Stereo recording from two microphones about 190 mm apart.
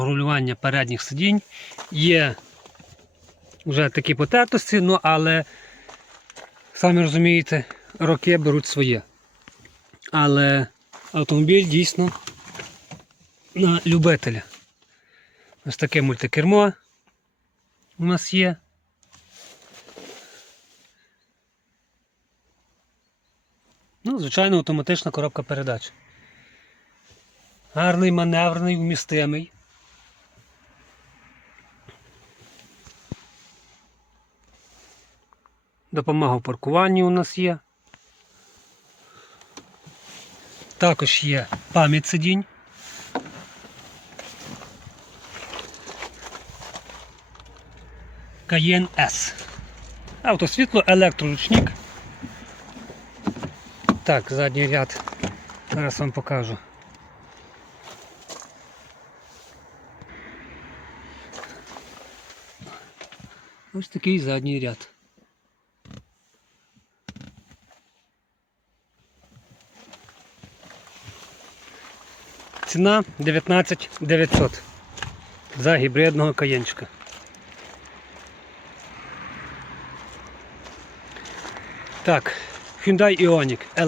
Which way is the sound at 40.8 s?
20° right (ahead or behind).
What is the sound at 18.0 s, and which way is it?
Speech, 5° right (ahead or behind).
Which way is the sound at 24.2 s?
20° right (ahead or behind).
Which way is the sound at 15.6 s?
5° right (ahead or behind).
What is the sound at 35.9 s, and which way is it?
Speech, 10° right (ahead or behind).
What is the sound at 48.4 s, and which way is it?
Speech, centre (ahead or behind).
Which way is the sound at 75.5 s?
10° right (ahead or behind).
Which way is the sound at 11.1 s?
35° right (ahead or behind).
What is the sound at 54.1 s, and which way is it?
Speech, 20° right (ahead or behind).